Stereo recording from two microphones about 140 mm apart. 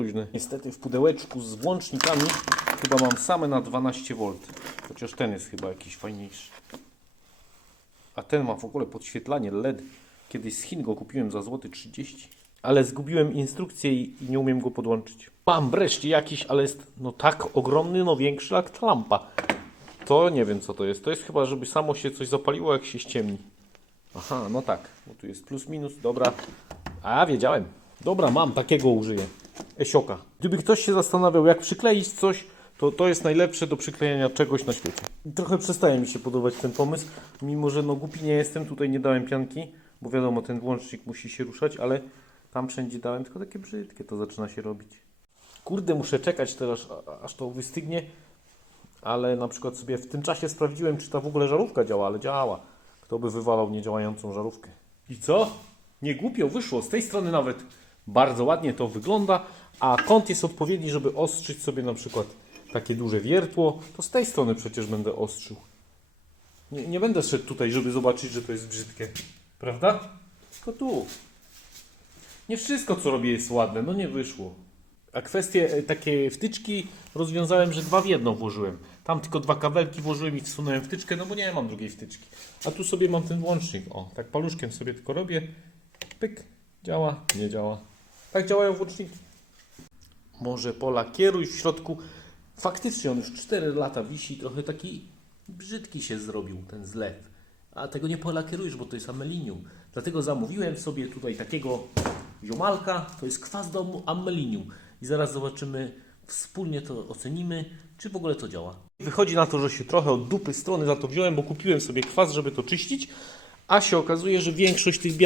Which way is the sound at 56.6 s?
Centre (ahead or behind).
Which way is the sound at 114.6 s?
75° left (ahead or behind).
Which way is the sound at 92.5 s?
25° left (ahead or behind).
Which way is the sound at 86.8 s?
35° left (ahead or behind).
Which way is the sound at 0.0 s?
10° left (ahead or behind).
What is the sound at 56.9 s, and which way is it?
Speech, 10° right (ahead or behind).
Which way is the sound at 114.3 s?
50° left (ahead or behind).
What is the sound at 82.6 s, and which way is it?
Speech, 40° left (ahead or behind).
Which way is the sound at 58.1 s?
5° left (ahead or behind).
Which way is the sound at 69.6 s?
15° left (ahead or behind).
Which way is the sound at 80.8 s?
25° left (ahead or behind).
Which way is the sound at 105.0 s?
20° left (ahead or behind).